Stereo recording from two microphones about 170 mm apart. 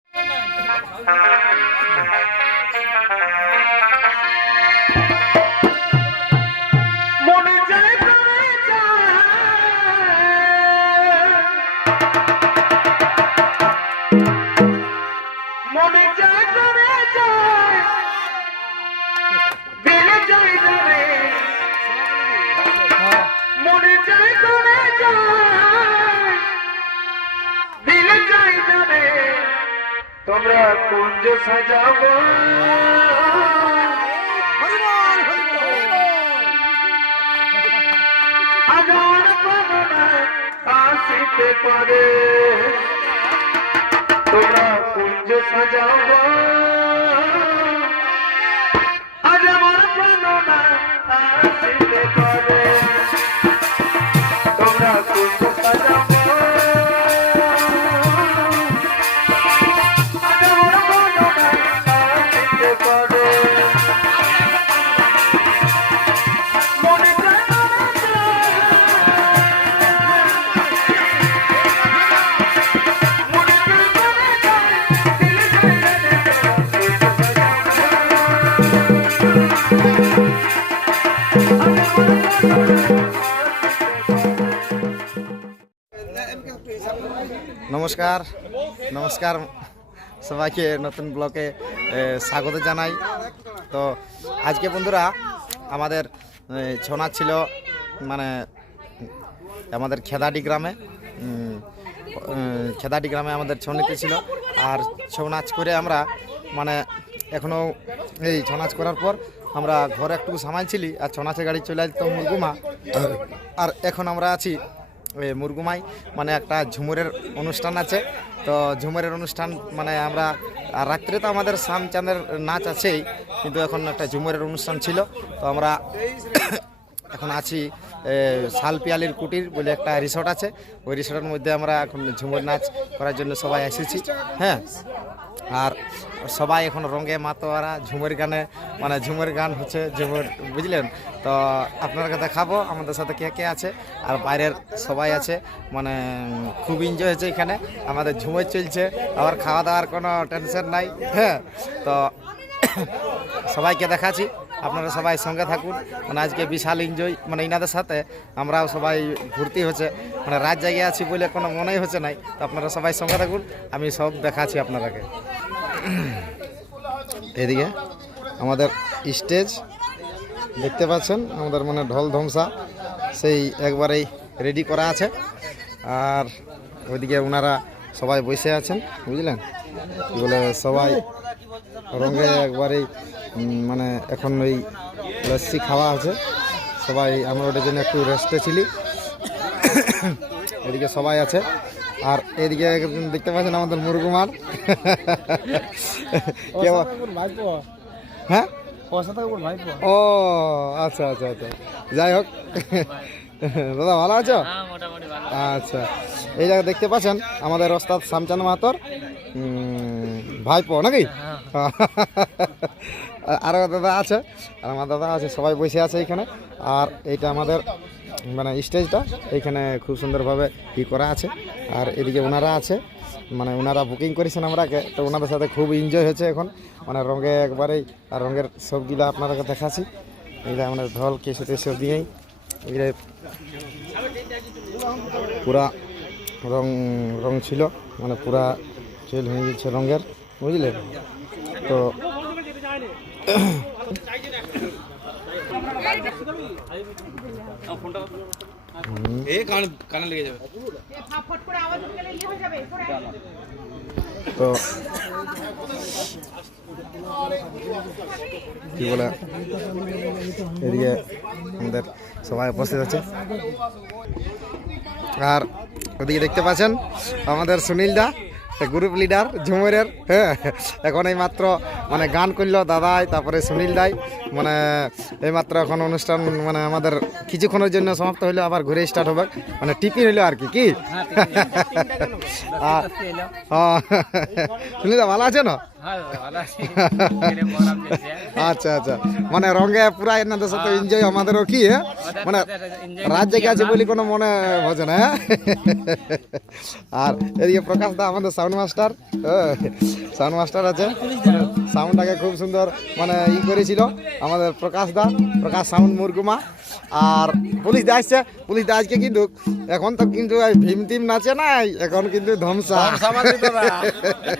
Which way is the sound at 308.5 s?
Centre (ahead or behind).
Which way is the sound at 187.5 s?
30° left (ahead or behind).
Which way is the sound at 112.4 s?
Centre (ahead or behind).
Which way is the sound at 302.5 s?
25° left (ahead or behind).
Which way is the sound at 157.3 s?
5° left (ahead or behind).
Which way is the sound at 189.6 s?
10° left (ahead or behind).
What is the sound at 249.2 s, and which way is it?
Speech, 60° left (ahead or behind).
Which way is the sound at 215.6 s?
5° left (ahead or behind).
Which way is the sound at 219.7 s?
40° left (ahead or behind).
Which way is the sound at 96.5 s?
Centre (ahead or behind).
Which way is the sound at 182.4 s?
10° left (ahead or behind).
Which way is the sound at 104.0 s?
35° right (ahead or behind).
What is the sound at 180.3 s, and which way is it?
Speech, 15° left (ahead or behind).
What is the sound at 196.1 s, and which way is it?
Speech, 20° left (ahead or behind).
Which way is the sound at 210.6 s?
30° left (ahead or behind).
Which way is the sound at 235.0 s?
45° right (ahead or behind).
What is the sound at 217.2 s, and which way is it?
Speech, 30° left (ahead or behind).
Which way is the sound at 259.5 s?
55° left (ahead or behind).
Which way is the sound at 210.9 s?
10° left (ahead or behind).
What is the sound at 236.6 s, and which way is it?
A man's voice, 5° left (ahead or behind).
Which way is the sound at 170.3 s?
45° left (ahead or behind).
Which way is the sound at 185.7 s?
40° left (ahead or behind).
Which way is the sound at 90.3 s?
Centre (ahead or behind).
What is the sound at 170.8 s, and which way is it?
Speech, 25° left (ahead or behind).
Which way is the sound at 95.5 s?
Centre (ahead or behind).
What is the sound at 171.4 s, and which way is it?
Speech, centre (ahead or behind).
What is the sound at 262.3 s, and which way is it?
A man's voice, 15° left (ahead or behind).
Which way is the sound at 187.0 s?
10° left (ahead or behind).